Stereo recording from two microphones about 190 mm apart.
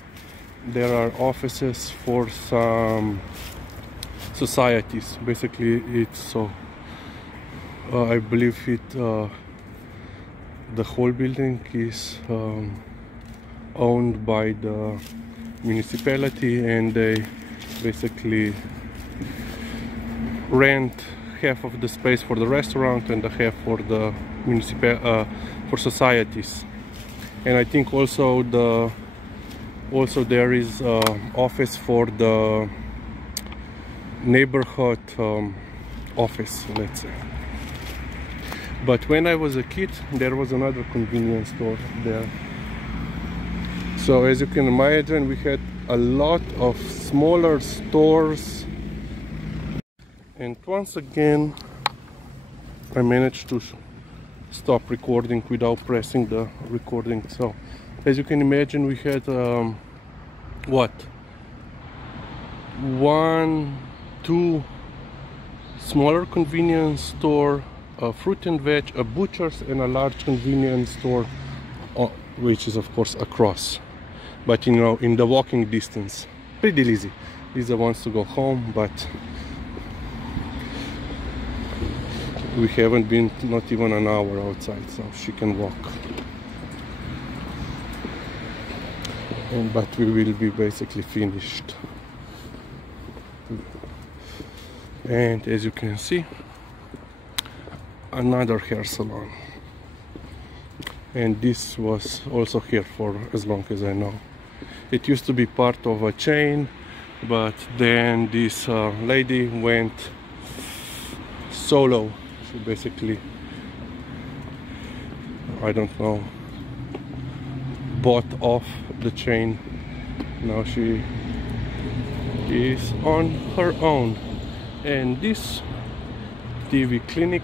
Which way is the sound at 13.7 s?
5° right (ahead or behind).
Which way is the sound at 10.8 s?
Centre (ahead or behind).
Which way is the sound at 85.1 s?
15° right (ahead or behind).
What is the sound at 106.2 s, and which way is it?
Speech, 10° right (ahead or behind).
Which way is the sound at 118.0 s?
10° right (ahead or behind).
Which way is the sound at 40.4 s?
15° right (ahead or behind).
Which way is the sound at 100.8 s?
15° right (ahead or behind).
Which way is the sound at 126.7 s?
10° left (ahead or behind).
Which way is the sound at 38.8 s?
Centre (ahead or behind).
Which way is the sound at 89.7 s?
25° right (ahead or behind).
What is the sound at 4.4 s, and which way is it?
Speech, centre (ahead or behind).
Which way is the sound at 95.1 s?
10° right (ahead or behind).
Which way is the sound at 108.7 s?
10° right (ahead or behind).